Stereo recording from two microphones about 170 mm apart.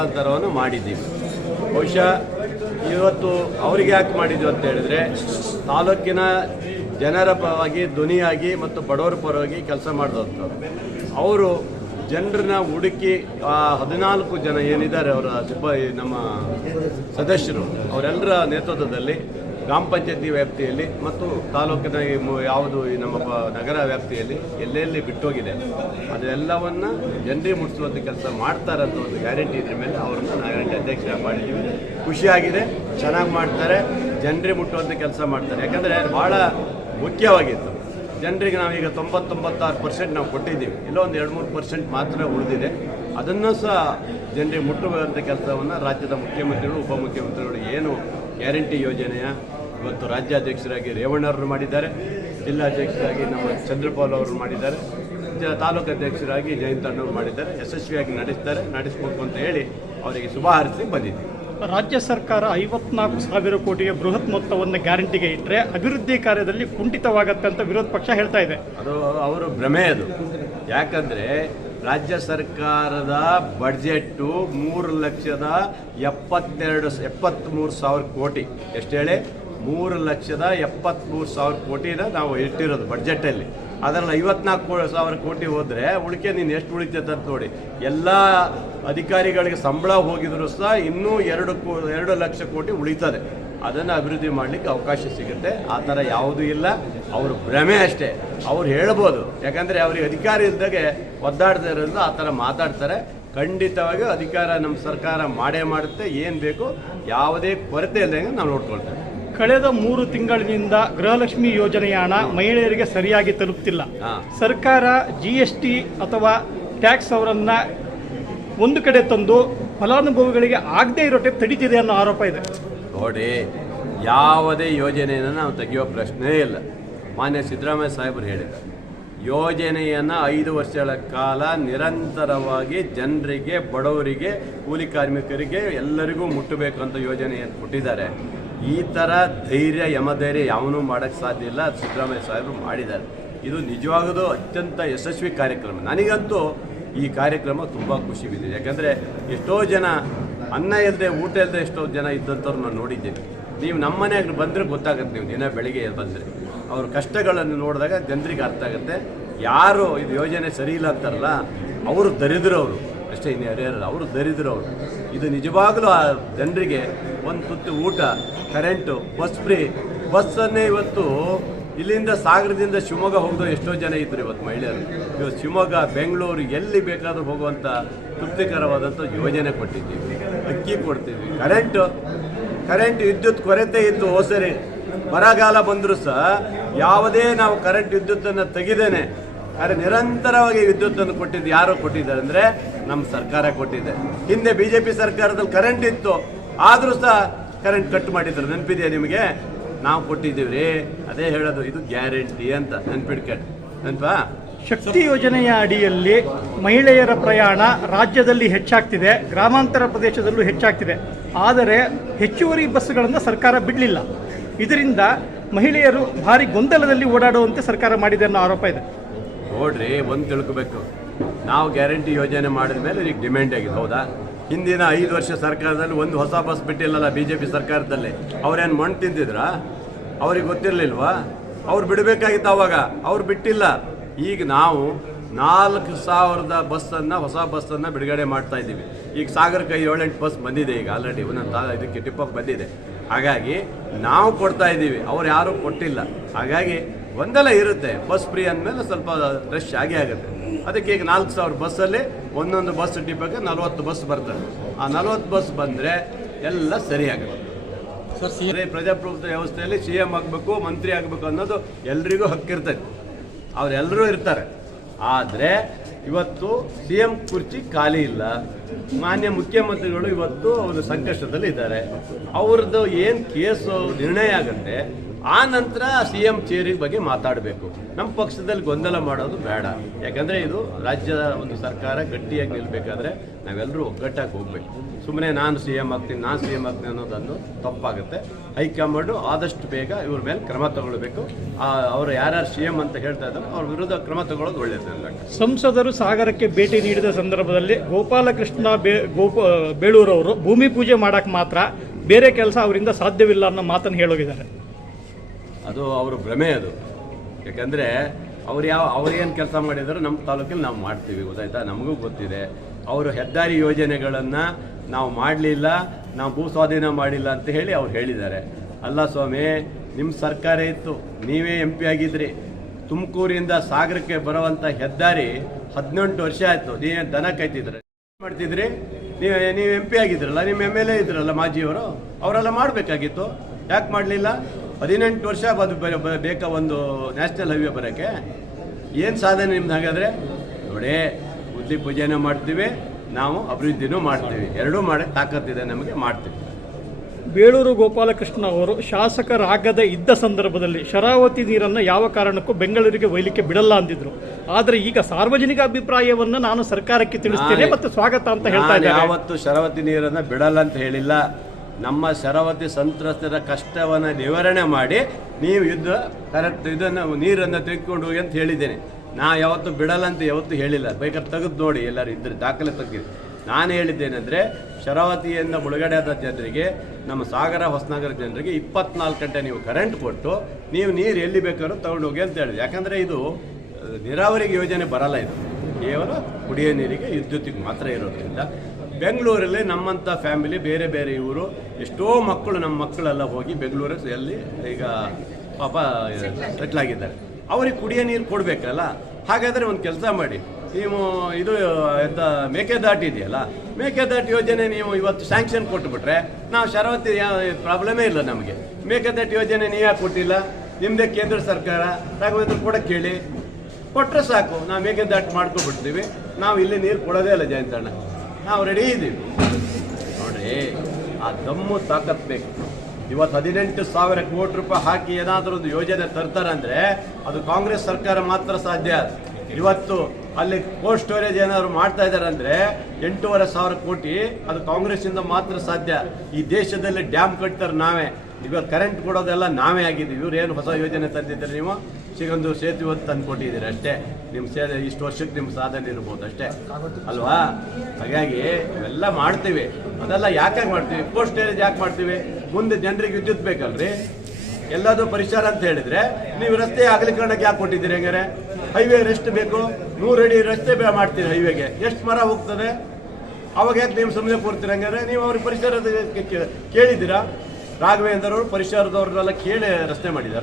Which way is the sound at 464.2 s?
Centre (ahead or behind).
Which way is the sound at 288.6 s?
5° left (ahead or behind).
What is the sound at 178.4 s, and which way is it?
A man's voice, 5° left (ahead or behind).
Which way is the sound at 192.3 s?
Centre (ahead or behind).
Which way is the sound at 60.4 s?
5° left (ahead or behind).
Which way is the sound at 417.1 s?
5° left (ahead or behind).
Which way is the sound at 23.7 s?
Centre (ahead or behind).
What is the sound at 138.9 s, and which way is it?
A man's voice, centre (ahead or behind).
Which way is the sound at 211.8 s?
Centre (ahead or behind).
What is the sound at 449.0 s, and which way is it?
A man's voice, 5° left (ahead or behind).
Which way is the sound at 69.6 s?
Centre (ahead or behind).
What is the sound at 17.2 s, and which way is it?
A man's voice, centre (ahead or behind).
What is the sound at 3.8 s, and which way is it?
A man's voice, centre (ahead or behind).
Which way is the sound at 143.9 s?
Centre (ahead or behind).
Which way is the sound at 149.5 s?
Centre (ahead or behind).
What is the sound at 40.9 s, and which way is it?
Speech, centre (ahead or behind).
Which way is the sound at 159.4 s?
Centre (ahead or behind).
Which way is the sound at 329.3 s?
5° left (ahead or behind).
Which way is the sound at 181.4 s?
Centre (ahead or behind).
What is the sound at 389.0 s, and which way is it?
A man's voice, centre (ahead or behind).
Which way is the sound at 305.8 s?
5° left (ahead or behind).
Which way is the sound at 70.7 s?
Centre (ahead or behind).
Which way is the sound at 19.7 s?
Centre (ahead or behind).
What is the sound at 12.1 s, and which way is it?
A man's voice, centre (ahead or behind).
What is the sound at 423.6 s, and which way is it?
A man's voice, 10° left (ahead or behind).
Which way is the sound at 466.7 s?
Centre (ahead or behind).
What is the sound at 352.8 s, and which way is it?
A man's voice, 10° left (ahead or behind).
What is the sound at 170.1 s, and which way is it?
A man's voice, 5° left (ahead or behind).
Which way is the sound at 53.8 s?
Centre (ahead or behind).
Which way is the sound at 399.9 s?
Centre (ahead or behind).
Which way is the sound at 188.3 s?
5° left (ahead or behind).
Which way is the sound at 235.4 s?
Centre (ahead or behind).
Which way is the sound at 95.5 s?
Centre (ahead or behind).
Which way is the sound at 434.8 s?
Centre (ahead or behind).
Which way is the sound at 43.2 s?
Centre (ahead or behind).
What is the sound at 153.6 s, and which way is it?
A man's voice, centre (ahead or behind).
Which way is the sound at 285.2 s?
5° left (ahead or behind).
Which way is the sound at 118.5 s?
5° right (ahead or behind).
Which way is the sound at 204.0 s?
Centre (ahead or behind).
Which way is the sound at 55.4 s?
5° left (ahead or behind).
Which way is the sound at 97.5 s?
Centre (ahead or behind).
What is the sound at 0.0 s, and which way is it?
A man's voice, centre (ahead or behind).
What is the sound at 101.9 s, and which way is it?
A man's voice, centre (ahead or behind).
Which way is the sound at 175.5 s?
Centre (ahead or behind).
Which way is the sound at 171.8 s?
5° left (ahead or behind).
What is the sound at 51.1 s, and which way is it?
A man's voice, 5° left (ahead or behind).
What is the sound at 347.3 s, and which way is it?
A man's voice, 10° left (ahead or behind).